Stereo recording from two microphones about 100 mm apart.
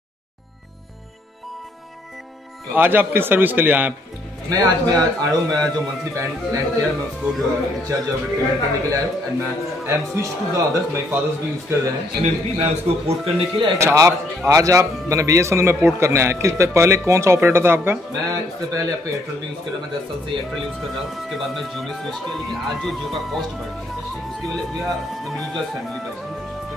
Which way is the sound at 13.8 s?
30° right (ahead or behind).